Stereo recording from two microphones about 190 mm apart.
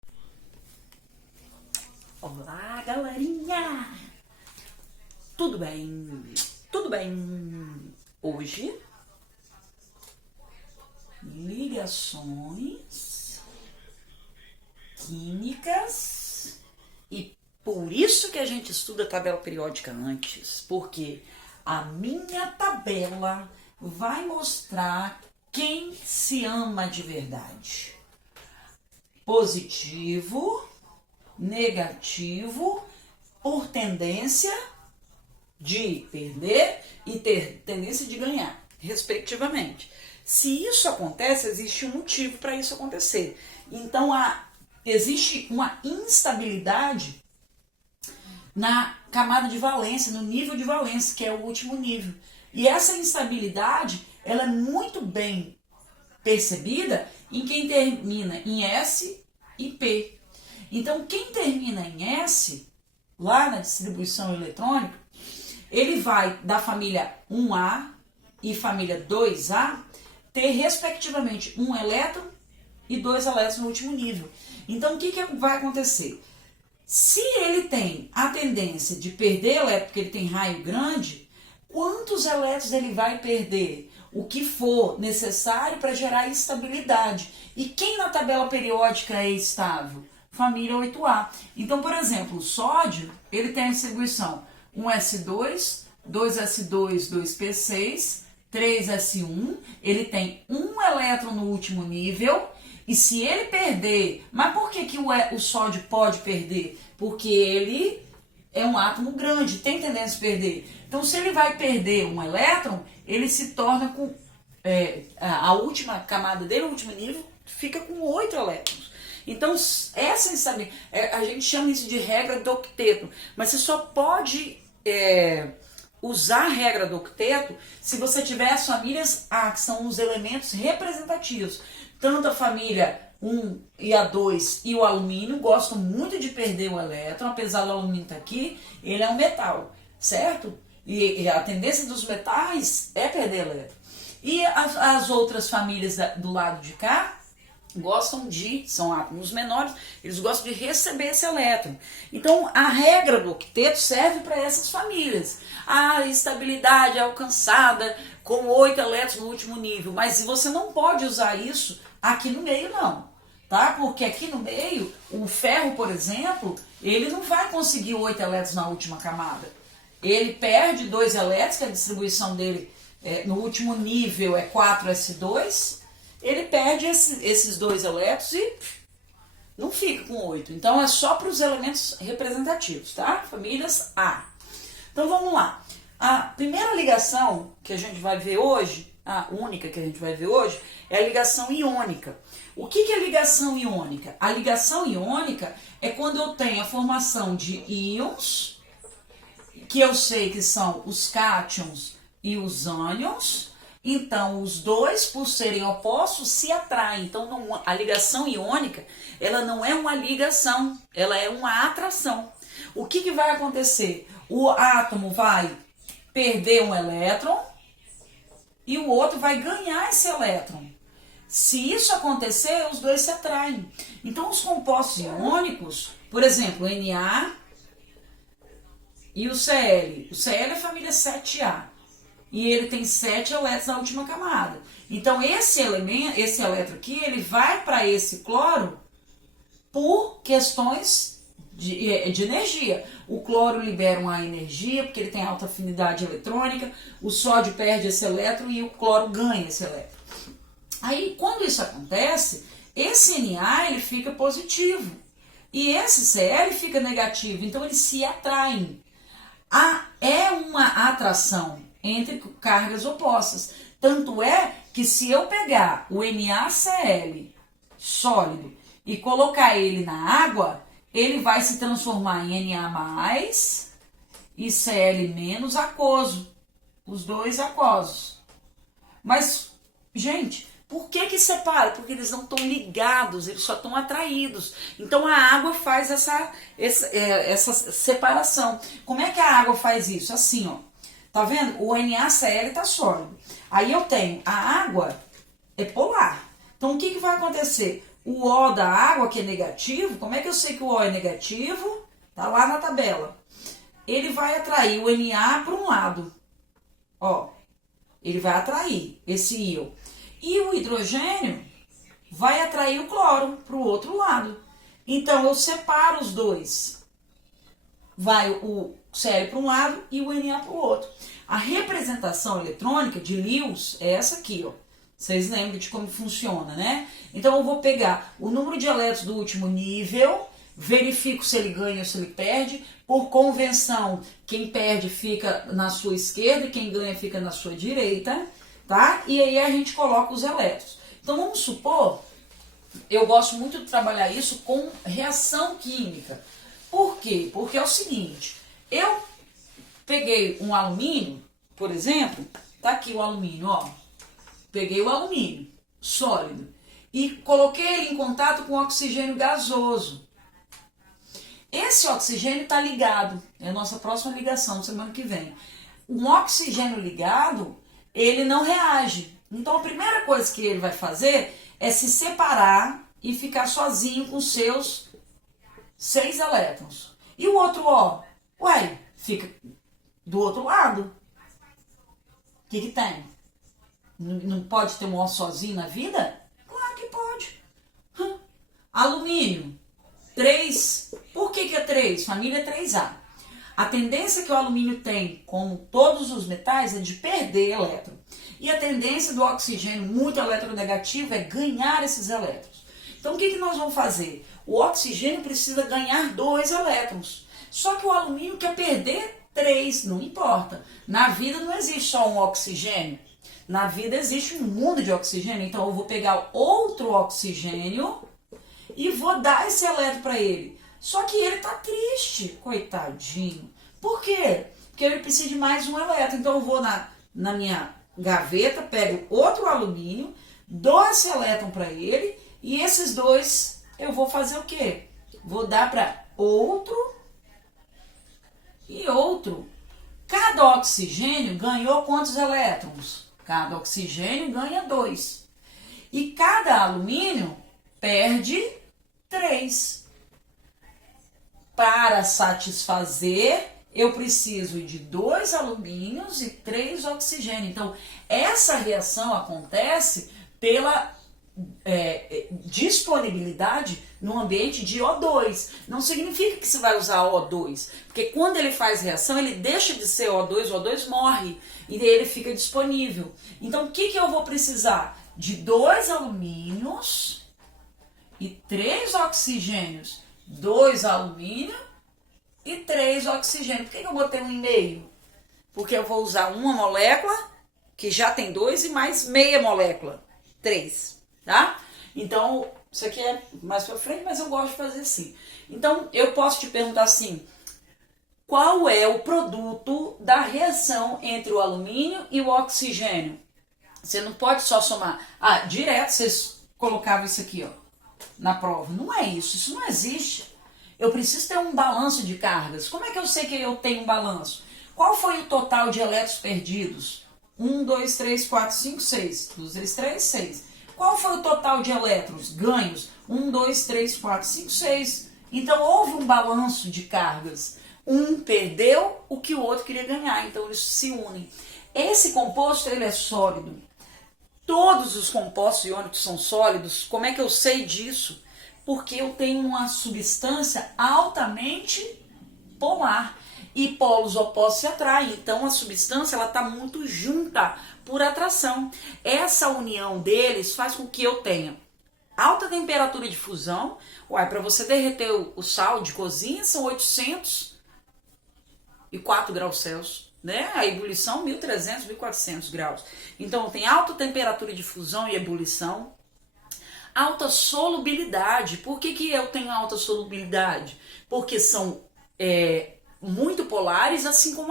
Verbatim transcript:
Olá, galerinha! Tudo bem? Tudo bem? Hoje, ligações químicas, e por isso que a gente estuda a tabela periódica antes, porque a minha tabela vai mostrar quem se ama de verdade. Positivo, negativo, por tendência de perder e ter tendência de ganhar, respectivamente. Se isso acontece, existe um motivo para isso acontecer. Então, há, existe uma instabilidade na camada de valência, no nível de valência, que é o último nível. E essa instabilidade, ela é muito bem percebida em quem termina em S e P. Então, quem termina em S, lá na distribuição eletrônica, ele vai da família um A e família dois A ter, respectivamente, um elétron e dois elétrons no último nível. Então, o que, que vai acontecer? Se ele tem a tendência de perder elétron, porque ele tem raio grande, quantos elétrons ele vai perder? O que for necessário para gerar estabilidade. E quem na tabela periódica é estável? Família oito A. Então, por exemplo, o sódio, ele tem a distribuição um S dois, dois S dois, dois P seis, três S um, ele tem um elétron no último nível, e se ele perder, mas por que, que o, o sódio pode perder? Porque ele é um átomo grande, tem tendência a perder. Então, se ele vai perder um elétron, ele se torna com, é, a última camada dele, o último nível, fica com oito elétrons. Então, essa instabilidade, a gente chama isso de regra do octeto, mas você só pode é, usar a regra do octeto se você tiver as famílias A, que são os elementos representativos. Tanto a família um e a dois e o alumínio gostam muito de perder o elétron, apesar do alumínio estar aqui, ele é um metal, certo? E a tendência dos metais é perder elétron. E as, as outras famílias da, do lado de cá, gostam de, são átomos menores, eles gostam de receber esse elétron. Então, a regra do octeto serve para essas famílias. A estabilidade é alcançada com oito elétrons no último nível, mas você não pode usar isso aqui no meio, não. Tá? Porque aqui no meio, o ferro, por exemplo, ele não vai conseguir oito elétrons na última camada. ele perde dois elétrons, que a distribuição dele é, no último nível é quatro S dois, ele perde esse, esses dois elétrons e não fica com oito. Então é só para os elementos representativos, tá? Famílias A. Então vamos lá. A primeira ligação que a gente vai ver hoje, a única que a gente vai ver hoje, é a ligação iônica. O que que é ligação iônica? A ligação iônica é quando eu tenho a formação de íons, que eu sei que são os cátions e os ânions. Então, os dois, por serem opostos, se atraem. Então, não, a ligação iônica, ela não é uma ligação, ela é uma atração. O que que vai acontecer? O átomo vai perder um elétron e o outro vai ganhar esse elétron. Se isso acontecer, os dois se atraem. Então, os compostos iônicos, por exemplo, o N A e o C L. O C L é família sete A. E ele tem sete elétrons na última camada. Então, esse elemento, esse elétron aqui, ele vai para esse cloro por questões de, de energia. O cloro libera uma energia, porque ele tem alta afinidade eletrônica. O sódio perde esse elétron e o cloro ganha esse elétron. Aí, quando isso acontece, esse N A ele fica positivo. E esse C L fica negativo. Então, eles se atraem. A, é uma atração entre cargas opostas. Tanto é que se eu pegar o N A C L sólido e colocar ele na água, ele vai se transformar em N A mais e C L menos aquoso. Os dois aquosos. Mas, gente, por que que separa? Porque eles não estão ligados, eles só estão atraídos. Então a água faz essa, essa, essa separação. Como é que a água faz isso? Assim, ó. Tá vendo? O N A C L tá sólido. Aí eu tenho a água é polar. Então o que que vai acontecer? O O da água, que é negativo, como é que eu sei que o O é negativo? Tá lá na tabela. Ele vai atrair o N A para um lado. Ó, ele vai atrair esse íon. E o hidrogênio vai atrair o cloro para o outro lado. Então, eu separo os dois. Vai o Cl para um lado e o Na para o outro. A representação eletrônica de Lewis é essa aqui, ó. Vocês lembram de como funciona, né? Então, eu vou pegar o número de elétrons do último nível, verifico se ele ganha ou se ele perde. Por convenção, quem perde fica na sua esquerda e quem ganha fica na sua direita, tá? E aí a gente coloca os elétrons. Então, vamos supor, eu gosto muito de trabalhar isso com reação química. Por quê? Porque é o seguinte, eu peguei um alumínio, por exemplo, tá aqui o alumínio, ó. Peguei o alumínio sólido e coloquei ele em contato com o oxigênio gasoso. Esse oxigênio está ligado, é a nossa próxima ligação, semana que vem. Um oxigênio ligado, ele não reage. Então, a primeira coisa que ele vai fazer é se separar e ficar sozinho com seus seis elétrons. E o outro, ó, ué, fica do outro lado. O que que tem? Não pode ter um ó sozinho na vida? Claro que pode. Hum. Alumínio, três. Por que que é três? Família três A. A tendência que o alumínio tem, como todos os metais, é de perder elétron. E a tendência do oxigênio muito eletronegativo é ganhar esses elétrons. Então, o que que nós vamos fazer? O oxigênio precisa ganhar dois elétrons. Só que o alumínio quer perder três, não importa. Na vida não existe só um oxigênio. Na vida existe um mundo de oxigênio. Então, eu vou pegar outro oxigênio e vou dar esse elétron para ele. Só que ele tá triste, coitadinho. Por quê? Porque ele precisa de mais um elétron. Então, eu vou na, na minha gaveta, pego outro alumínio, dou esse elétron para ele e esses dois eu vou fazer o quê? Vou dar para outro e outro. Cada oxigênio ganhou quantos elétrons? Cada oxigênio ganha dois. E cada alumínio perde três. Para satisfazer, eu preciso de dois alumínios e três oxigênios. Então, essa reação acontece pela é, disponibilidade no ambiente de O dois. Não significa que você vai usar O dois, porque quando ele faz reação, ele deixa de ser O dois, o O dois morre e daí ele fica disponível. Então, o que que eu vou precisar? De dois alumínios e três oxigênios. Dois alumínio e três oxigênio. Por que que eu botei um e meio? Porque eu vou usar uma molécula, que já tem dois, e mais meia molécula. Três, tá? Então, isso aqui é mais pra frente, mas eu gosto de fazer assim. Então, eu posso te perguntar assim, qual é o produto da reação entre o alumínio e o oxigênio? Você não pode só somar. Ah, direto vocês colocavam isso aqui, ó, na prova. Não é isso, isso não existe. Eu preciso ter um balanço de cargas. Como é que eu sei que eu tenho um balanço? Qual foi o total de elétrons perdidos? um, dois, três, quatro, cinco, seis. dois, três, três, seis. Qual foi o total de elétrons ganhos? um, dois, três, quatro, cinco, seis. Então houve um balanço de cargas. Um perdeu o que o outro queria ganhar. Então eles se unem. Esse composto ele é sólido. Todos os compostos iônicos são sólidos. Como é que eu sei disso? Porque eu tenho uma substância altamente polar. E polos opostos se atraem. Então a substância ela está muito junta por atração. Essa união deles faz com que eu tenha alta temperatura de fusão. Uai, para você derreter o, o sal de cozinha são oitocentos e quatro graus Celsius. Né? A ebulição mil e trezentos, mil e quatrocentos graus. Então tem alta temperatura de fusão e ebulição. Alta solubilidade. Por que que eu tenho alta solubilidade? Porque são é, muito polares, assim como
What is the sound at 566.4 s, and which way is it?
A woman's voice, 10° right (ahead or behind).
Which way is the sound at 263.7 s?
20° right (ahead or behind).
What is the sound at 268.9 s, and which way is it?
A woman's voice, 10° right (ahead or behind).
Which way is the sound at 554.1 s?
10° right (ahead or behind).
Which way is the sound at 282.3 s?
5° right (ahead or behind).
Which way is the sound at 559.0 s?
10° right (ahead or behind).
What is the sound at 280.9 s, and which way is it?
A woman's voice, 20° right (ahead or behind).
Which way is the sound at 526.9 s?
15° right (ahead or behind).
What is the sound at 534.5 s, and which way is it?
Speech, 10° right (ahead or behind).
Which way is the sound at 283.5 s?
10° right (ahead or behind).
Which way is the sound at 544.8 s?
10° right (ahead or behind).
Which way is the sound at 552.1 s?
5° right (ahead or behind).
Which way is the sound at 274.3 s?
10° right (ahead or behind).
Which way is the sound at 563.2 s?
5° right (ahead or behind).